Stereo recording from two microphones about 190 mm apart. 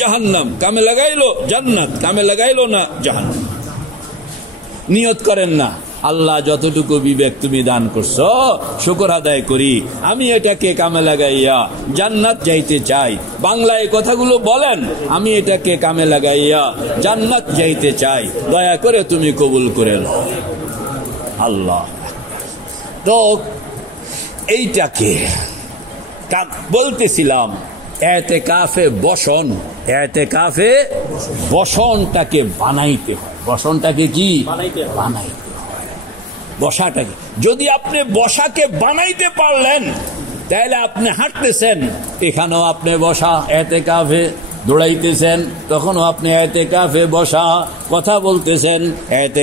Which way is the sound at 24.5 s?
40° right (ahead or behind).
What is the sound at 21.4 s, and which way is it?
A man's voice, 45° right (ahead or behind).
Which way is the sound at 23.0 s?
40° right (ahead or behind).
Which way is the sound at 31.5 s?
35° right (ahead or behind).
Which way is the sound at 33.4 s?
25° right (ahead or behind).